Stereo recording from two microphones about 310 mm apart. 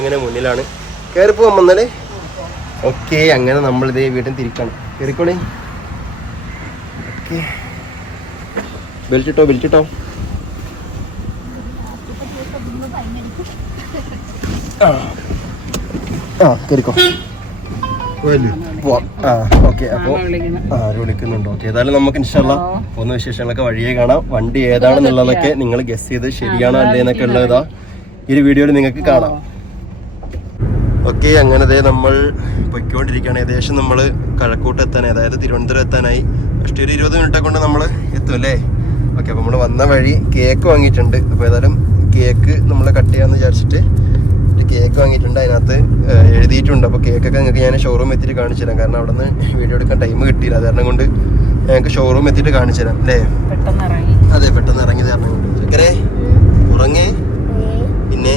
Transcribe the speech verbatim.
ഇങ്ങനെ മുന്നിലാണ് കയറി പോകാൻ വന്നാലേ. ഓക്കെ, അങ്ങനെ നമ്മളിതേ വീട്ടിൽ തിരിക്കണം. കയറിക്കോളേ. ഓക്കെ, ബെൽറ്റ് ഇട്ടോ ബെൽറ്റ് ഇട്ടോ. ആ കയറിക്കോ. ആ ഓക്കെ, അപ്പോൾ ആര് വിളിക്കുന്നുണ്ടോ? ഓക്കെ, ഏതായാലും നമുക്ക് ഇൻഷാല്ലാ പോകുന്ന വിശേഷങ്ങളൊക്കെ വഴിയെ കാണാം. വണ്ടി ഏതാണെന്നുള്ളതൊക്കെ നിങ്ങൾ ഗസ് ചെയ്ത് ശരിയാണോ അല്ലേ എന്നൊക്കെ ഉള്ളതാ ഈ ഒരു വീഡിയോയിൽ നിങ്ങൾക്ക് കാണാം. ഓക്കെ, അങ്ങനെ നമ്മൾ പൊയ്ക്കൊണ്ടിരിക്കുകയാണ്. ഏകദേശം നമ്മൾ കഴക്കൂട്ട് എത്താനായി, അതായത് തിരുവനന്തപുരം എത്താനായി. പക്ഷേ ഒരു ഇരുപത് മിനിറ്റ് കൊണ്ട് നമ്മൾ എത്തും അല്ലേ? ഓക്കെ, അപ്പോൾ നമ്മൾ വന്ന വഴി കേക്ക് വാങ്ങിയിട്ടുണ്ട്. അപ്പോൾ ഏതായാലും കേക്ക് നമ്മൾ കട്ട് ചെയ്യാമെന്ന് വിചാരിച്ചിട്ട് കേക്ക് വാങ്ങിയിട്ടുണ്ട്. അതിനകത്ത് എഴുതിയിട്ടുണ്ട്. അപ്പോൾ കേക്കൊക്കെ നിങ്ങൾക്ക് ഞാൻ ഷോറൂം എത്തിയിട്ട് കാണിച്ചു തരാം. കാരണം അവിടെ നിന്ന് വീഡിയോ എടുക്കാൻ ടൈം കിട്ടിയില്ല. അത് കാരണം കൊണ്ട് ഞങ്ങൾക്ക് ഷോറൂം എത്തിയിട്ട് കാണിച്ചു തരാം അല്ലേ? അതെ, പെട്ടെന്ന് ഇറങ്ങി തരണം കൊണ്ട്. ചക്കരെ ഉറങ്ങേ. പിന്നെ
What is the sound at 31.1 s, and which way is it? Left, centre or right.
Speech, centre.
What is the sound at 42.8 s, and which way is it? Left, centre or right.
Speech, centre.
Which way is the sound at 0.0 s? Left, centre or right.
Centre.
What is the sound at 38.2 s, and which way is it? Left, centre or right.
Speech, centre.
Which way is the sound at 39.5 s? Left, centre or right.
Centre.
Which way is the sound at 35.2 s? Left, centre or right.
Left.